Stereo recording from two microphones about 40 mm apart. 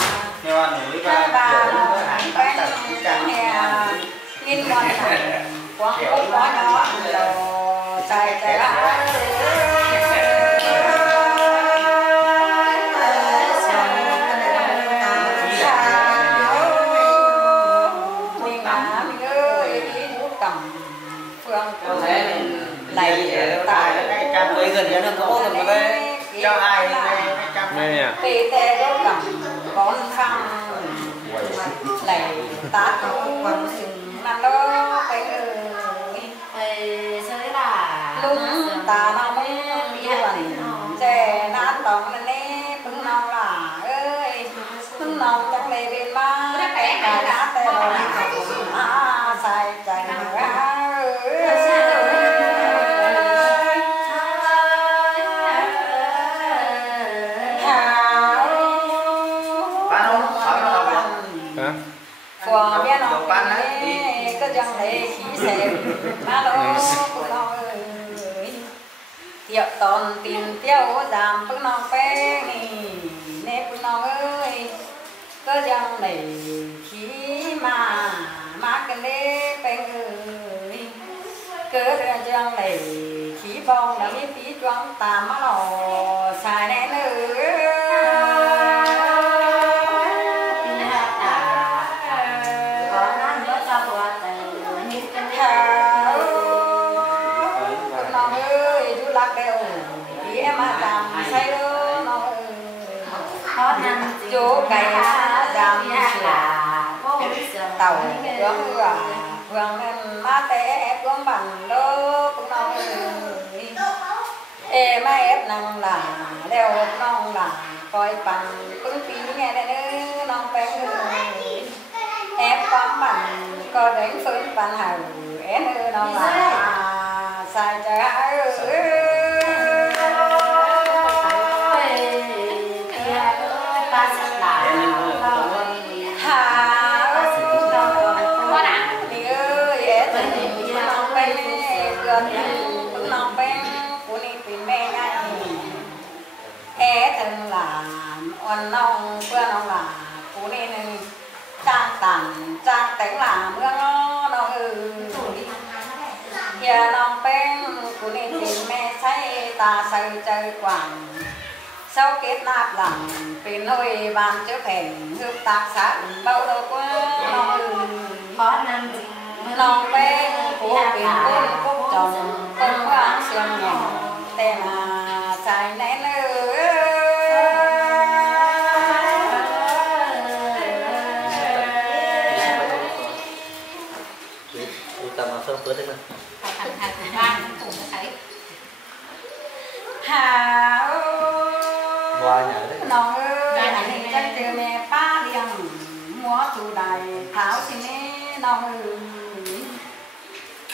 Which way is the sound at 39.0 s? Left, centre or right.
Centre.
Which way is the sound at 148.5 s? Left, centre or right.
Centre.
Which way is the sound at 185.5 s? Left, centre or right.
Centre.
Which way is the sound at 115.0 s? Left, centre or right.
Centre.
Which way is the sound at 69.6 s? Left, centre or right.
Centre.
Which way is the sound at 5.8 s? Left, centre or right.
Centre.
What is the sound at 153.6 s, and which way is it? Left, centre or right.
Singing, centre.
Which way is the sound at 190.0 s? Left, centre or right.
Centre.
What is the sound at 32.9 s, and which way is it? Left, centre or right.
A woman's voice, centre.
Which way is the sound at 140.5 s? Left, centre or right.
Centre.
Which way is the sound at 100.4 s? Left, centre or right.
Centre.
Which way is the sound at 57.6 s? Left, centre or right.
Centre.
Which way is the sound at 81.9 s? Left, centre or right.
Centre.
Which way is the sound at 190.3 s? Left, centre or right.
Centre.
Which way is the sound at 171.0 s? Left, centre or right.
Centre.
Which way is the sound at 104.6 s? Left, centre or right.
Centre.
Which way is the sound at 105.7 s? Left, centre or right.
Centre.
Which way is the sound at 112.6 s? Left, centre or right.
Centre.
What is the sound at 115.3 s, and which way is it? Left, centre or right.
A woman's voice, centre.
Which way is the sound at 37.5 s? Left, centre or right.
Centre.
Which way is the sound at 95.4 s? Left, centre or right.
Centre.